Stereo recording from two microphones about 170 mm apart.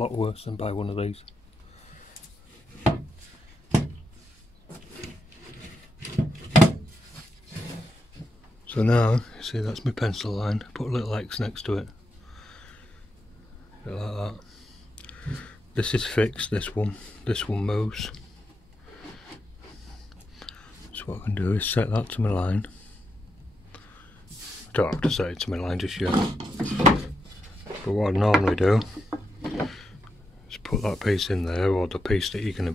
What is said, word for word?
A lot worse than buy one of these. So now, see, that's my pencil line. Put a little X next to it. Like that. This is fixed, this one. This one moves. So what I can do is set that to my line. I don't have to set it to my line just yet. But what I normally do is put that piece in there, or the piece that you're going to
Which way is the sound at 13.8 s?
5° left (ahead or behind).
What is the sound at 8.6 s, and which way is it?
Speech, 5° left (ahead or behind).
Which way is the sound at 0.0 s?
35° left (ahead or behind).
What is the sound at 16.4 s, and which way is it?
Speech, 5° left (ahead or behind).